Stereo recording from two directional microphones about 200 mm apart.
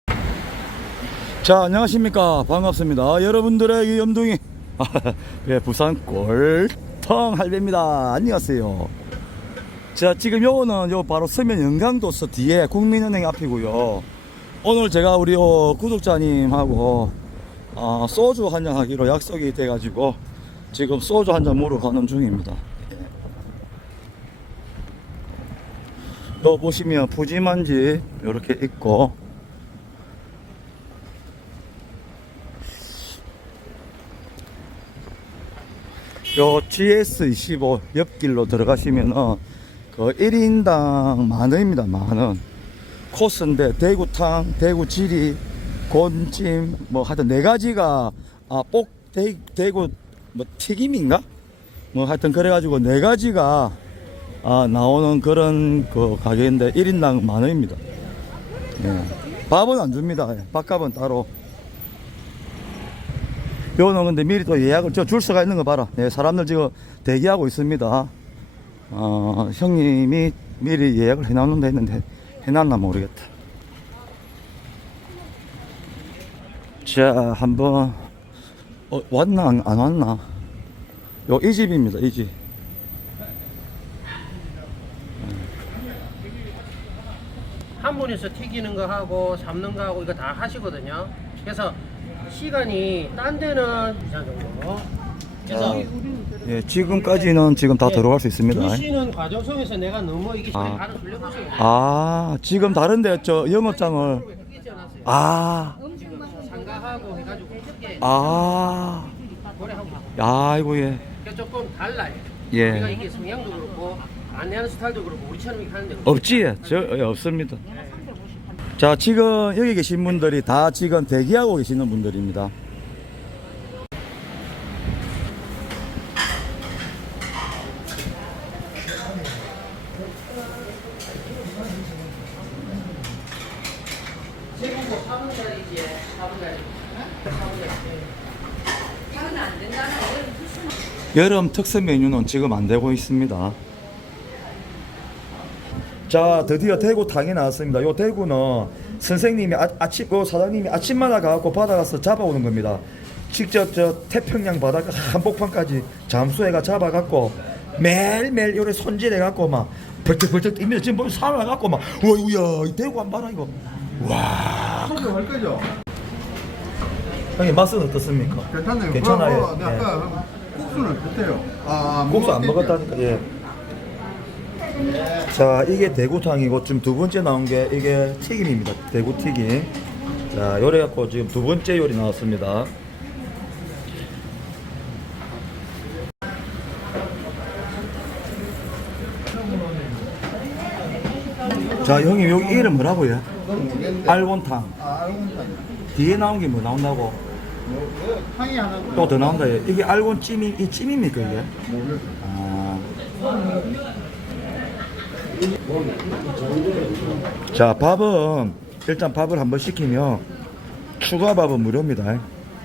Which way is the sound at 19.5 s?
25° left (ahead or behind).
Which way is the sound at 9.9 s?
10° left (ahead or behind).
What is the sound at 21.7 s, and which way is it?
Speech, 20° left (ahead or behind).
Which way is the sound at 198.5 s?
5° left (ahead or behind).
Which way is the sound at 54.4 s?
35° left (ahead or behind).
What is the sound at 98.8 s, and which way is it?
Speech, 30° right (ahead or behind).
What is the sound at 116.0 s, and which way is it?
Speech, 10° left (ahead or behind).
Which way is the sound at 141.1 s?
Centre (ahead or behind).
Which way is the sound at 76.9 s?
10° left (ahead or behind).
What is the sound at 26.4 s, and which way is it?
A man's voice, 20° left (ahead or behind).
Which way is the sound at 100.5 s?
Centre (ahead or behind).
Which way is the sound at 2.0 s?
25° right (ahead or behind).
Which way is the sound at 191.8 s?
10° left (ahead or behind).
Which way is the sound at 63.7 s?
15° left (ahead or behind).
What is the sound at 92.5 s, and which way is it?
Speech, 10° right (ahead or behind).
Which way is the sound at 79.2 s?
15° left (ahead or behind).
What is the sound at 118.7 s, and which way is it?
Speech, 10° left (ahead or behind).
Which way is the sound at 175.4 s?
15° left (ahead or behind).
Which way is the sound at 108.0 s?
10° left (ahead or behind).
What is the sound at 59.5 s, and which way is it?
Speech, 20° left (ahead or behind).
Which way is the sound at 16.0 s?
25° left (ahead or behind).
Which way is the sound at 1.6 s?
10° right (ahead or behind).